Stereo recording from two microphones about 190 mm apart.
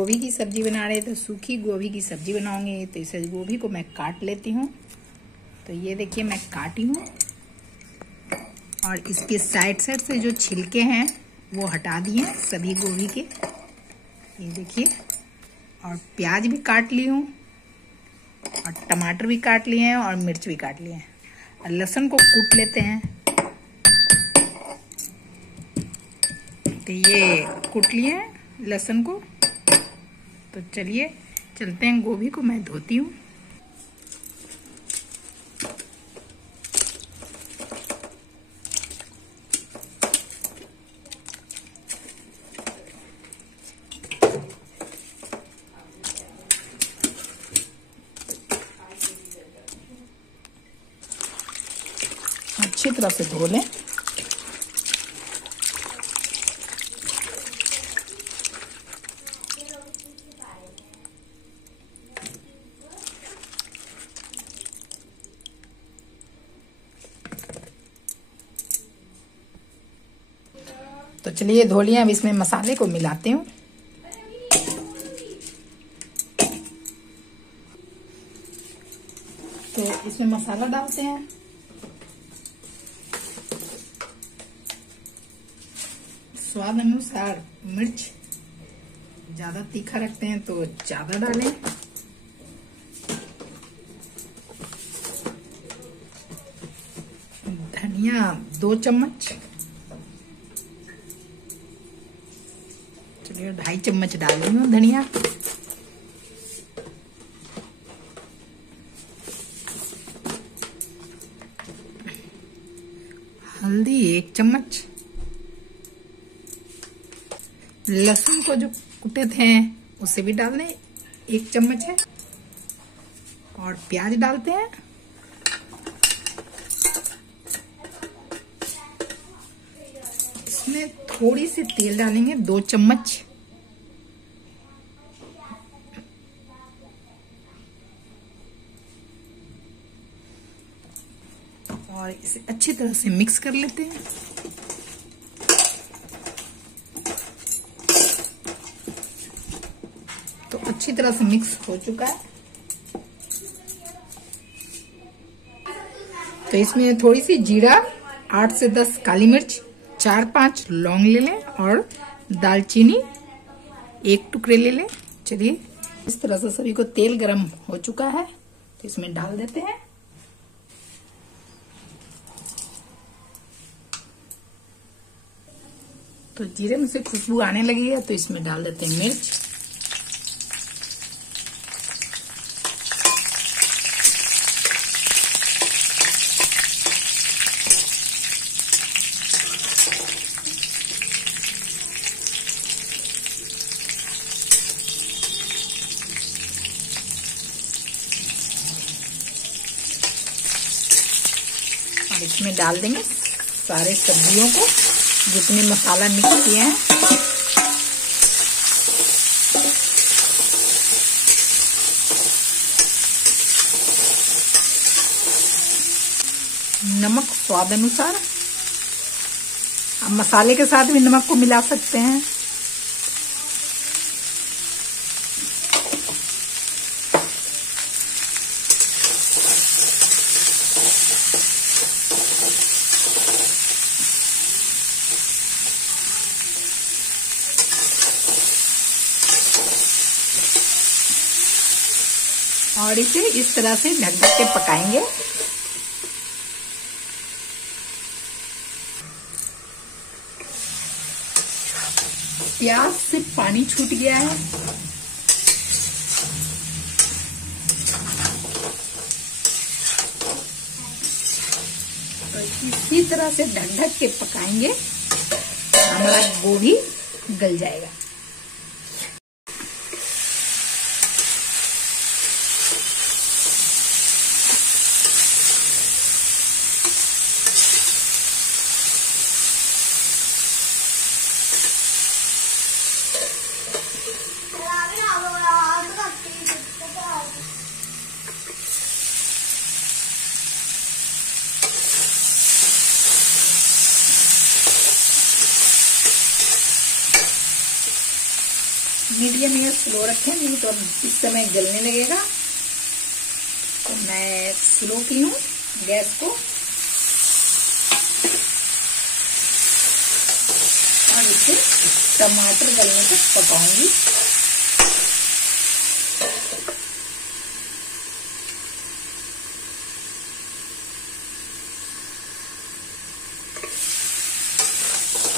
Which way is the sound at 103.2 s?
60° right (ahead or behind).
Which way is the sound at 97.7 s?
55° right (ahead or behind).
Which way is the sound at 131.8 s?
60° right (ahead or behind).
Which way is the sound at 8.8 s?
Centre (ahead or behind).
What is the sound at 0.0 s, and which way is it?
A woman's voice, centre (ahead or behind).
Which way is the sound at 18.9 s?
5° right (ahead or behind).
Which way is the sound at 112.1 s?
60° right (ahead or behind).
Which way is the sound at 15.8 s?
Centre (ahead or behind).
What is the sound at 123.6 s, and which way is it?
Speech, 60° right (ahead or behind).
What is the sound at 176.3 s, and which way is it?
Speech, 10° left (ahead or behind).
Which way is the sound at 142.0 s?
55° right (ahead or behind).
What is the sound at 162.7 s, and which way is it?
A woman's voice, 60° right (ahead or behind).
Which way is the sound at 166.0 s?
30° left (ahead or behind).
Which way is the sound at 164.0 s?
65° right (ahead or behind).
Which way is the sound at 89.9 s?
45° right (ahead or behind).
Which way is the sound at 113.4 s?
60° right (ahead or behind).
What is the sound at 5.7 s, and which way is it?
A woman's voice, 5° right (ahead or behind).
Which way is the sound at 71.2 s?
Centre (ahead or behind).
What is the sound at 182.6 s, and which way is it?
Frying, 10° left (ahead or behind).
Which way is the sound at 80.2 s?
30° right (ahead or behind).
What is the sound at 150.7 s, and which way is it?
Speech, 55° right (ahead or behind).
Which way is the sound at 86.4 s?
45° right (ahead or behind).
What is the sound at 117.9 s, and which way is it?
Speech, 60° right (ahead or behind).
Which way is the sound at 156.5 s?
50° right (ahead or behind).